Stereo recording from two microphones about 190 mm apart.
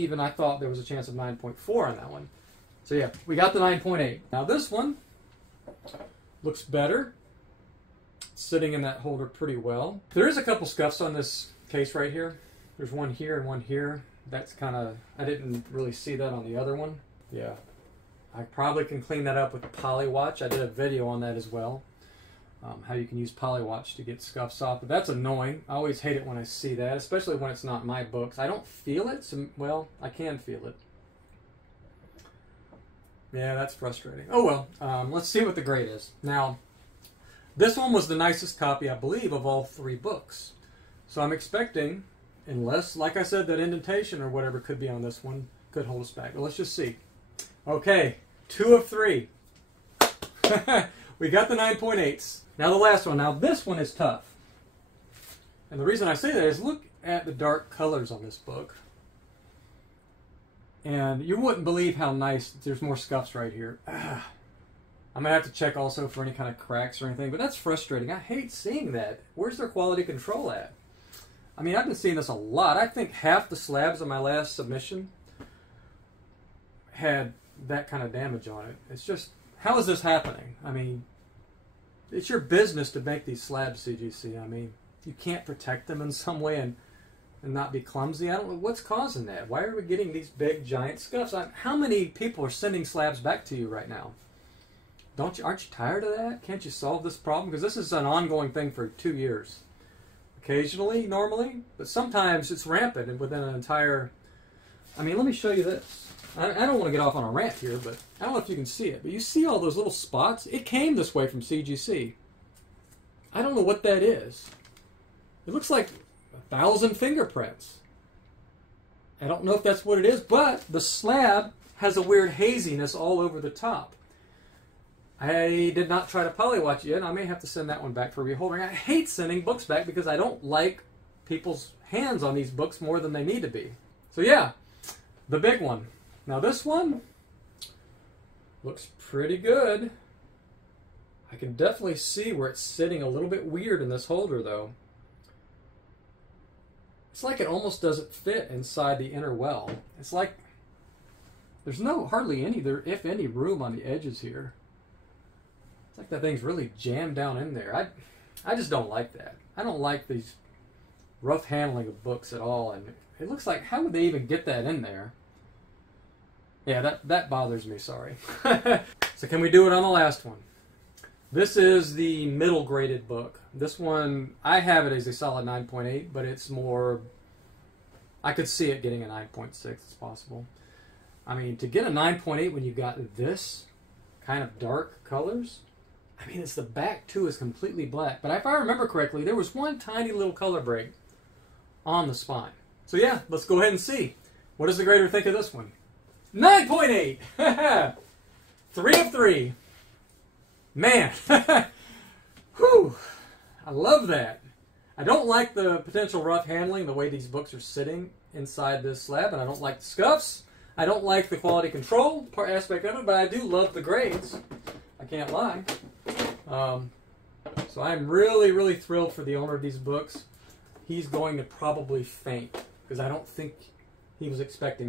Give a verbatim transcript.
even I thought there was a chance of nine point four on that one. So yeah, we got the nine point eight. Now this one looks better. It's sitting in that holder pretty well. There is a couple scuffs on this case right here. There's one here and one here. That's kind of, I didn't really see that on the other one. Yeah, I probably can clean that up with the Polywatch. I did a video on that as well. Um, how you can use Polywatch to get scuffs off, but that's annoying. I always hate it when I see that, especially when it's not my books. I don't feel it, so, well, I can feel it. Yeah, that's frustrating. Oh well, um, let's see what the grade is. Now, this one was the nicest copy, I believe, of all three books. So I'm expecting, unless, like I said, that indentation or whatever could be on this one, could hold us back. But let's just see. Okay, two of three. We got the nine point eights. Now the last one. Now this one is tough. And the reason I say that is look at the dark colors on this book. And you wouldn't believe how nice, there's more scuffs right here. Ah. I'm going to have to check also for any kind of cracks or anything, but that's frustrating. I hate seeing that. Where's their quality control at? I mean, I've been seeing this a lot. I think half the slabs on my last submission had that kind of damage on it. It's just, how is this happening? I mean, it's your business to make these slabs, C G C. I mean, you can't protect them in some way and, and not be clumsy. I don't know what's causing that. Why are we getting these big, giant scuffs? I, how many people are sending slabs back to you right now? Don't you, aren't you tired of that? Can't you solve this problem? Because this is an ongoing thing for two years. Occasionally, normally, but sometimes it's rampant and within an entire... I mean, let me show you this. I, I don't want to get off on a rant here, but I don't know if you can see it, but you see all those little spots? It came this way from C G C. I don't know what that is. It looks like a thousand fingerprints. I don't know if that's what it is, but the slab has a weird haziness all over the top. I did not try to Polywatch it yet, and I may have to send that one back for reholding. I hate sending books back because I don't like people's hands on these books more than they need to be. So yeah, the big one. Now this one looks pretty good. I can definitely see where it's sitting a little bit weird in this holder though. It's like it almost doesn't fit inside the inner well. It's like there's no hardly any, there, if any, room on the edges here. It's like that thing's really jammed down in there. I, I just don't like that. I don't like these rough handling of books at all. And it looks like, how would they even get that in there? Yeah, that, that bothers me, sorry. So can we do it on the last one? This is the middle graded book. This one, I have it as a solid nine point eight, but it's more, I could see it getting a nine point six, it's possible. I mean, to get a nine point eight when you got this kind of dark colors, I mean, it's the back too is completely black. But if I remember correctly, there was one tiny little color break on the spine. So yeah, let's go ahead and see. What does the grader think of this one? nine point eight! Three of three. Man. Whew. I love that. I don't like the potential rough handling, the way these books are sitting inside this slab, and I don't like the scuffs. I don't like the quality control part aspect of it, but I do love the grades. I can't lie. Um, so I'm really, really thrilled for the owner of these books. He's going to probably faint because I don't think he was expecting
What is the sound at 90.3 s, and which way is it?
Speech, centre (ahead or behind).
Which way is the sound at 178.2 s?
20° left (ahead or behind).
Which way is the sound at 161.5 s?
15° left (ahead or behind).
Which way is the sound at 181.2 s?
20° left (ahead or behind).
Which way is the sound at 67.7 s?
30° left (ahead or behind).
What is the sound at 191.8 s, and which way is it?
Speech, 15° left (ahead or behind).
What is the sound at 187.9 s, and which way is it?
Speech, 25° left (ahead or behind).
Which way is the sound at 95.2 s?
15° left (ahead or behind).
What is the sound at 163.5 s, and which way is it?
Speech, 20° left (ahead or behind).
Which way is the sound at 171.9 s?
15° left (ahead or behind).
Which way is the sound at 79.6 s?
20° left (ahead or behind).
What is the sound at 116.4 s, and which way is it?
A man's voice, 40° left (ahead or behind).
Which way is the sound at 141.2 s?
25° left (ahead or behind).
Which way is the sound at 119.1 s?
35° left (ahead or behind).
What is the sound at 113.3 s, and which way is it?
A man's voice, 40° left (ahead or behind).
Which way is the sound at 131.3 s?
15° left (ahead or behind).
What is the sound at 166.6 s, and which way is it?
Speech, 20° left (ahead or behind).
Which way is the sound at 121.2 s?
15° left (ahead or behind).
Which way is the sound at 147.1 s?
25° left (ahead or behind).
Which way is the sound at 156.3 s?
25° left (ahead or behind).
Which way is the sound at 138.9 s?
25° left (ahead or behind).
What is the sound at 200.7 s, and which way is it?
Speech, 10° left (ahead or behind).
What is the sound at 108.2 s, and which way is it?
Speech, 30° left (ahead or behind).